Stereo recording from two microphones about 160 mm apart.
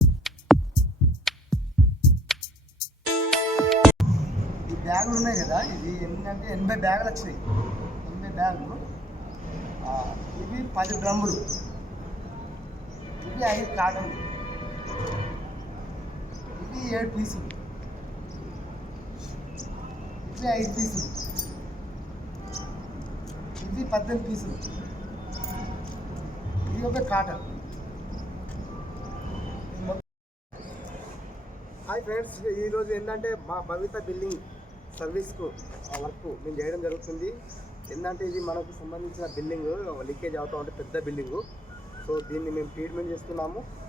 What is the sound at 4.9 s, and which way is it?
A man's voice, 15° right (ahead or behind).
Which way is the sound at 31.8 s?
10° left (ahead or behind).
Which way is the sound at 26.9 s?
10° left (ahead or behind).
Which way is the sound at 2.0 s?
Centre (ahead or behind).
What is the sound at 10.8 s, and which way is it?
A man's voice, 15° right (ahead or behind).